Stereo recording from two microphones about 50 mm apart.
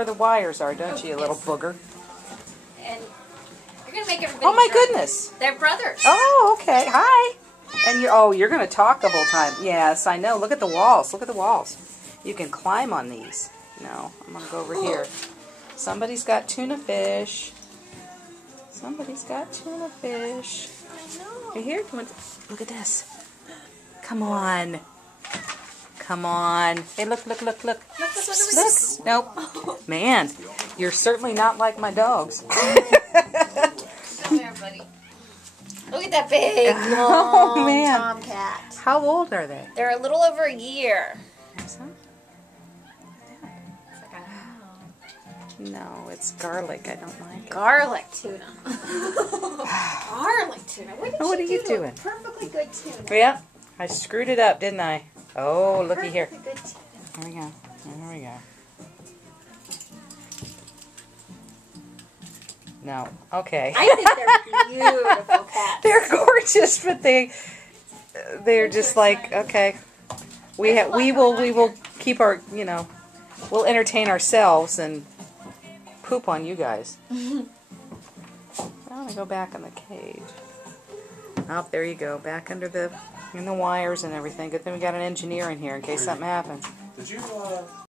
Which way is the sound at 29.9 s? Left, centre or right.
Centre.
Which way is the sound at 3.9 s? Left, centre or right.
Left.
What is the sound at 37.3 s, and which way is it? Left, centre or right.
Speech, left.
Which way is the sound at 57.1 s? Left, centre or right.
Left.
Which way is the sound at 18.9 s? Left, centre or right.
Left.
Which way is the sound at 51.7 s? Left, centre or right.
Centre.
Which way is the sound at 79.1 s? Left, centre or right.
Centre.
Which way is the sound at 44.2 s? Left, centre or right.
Left.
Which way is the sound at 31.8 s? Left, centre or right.
Left.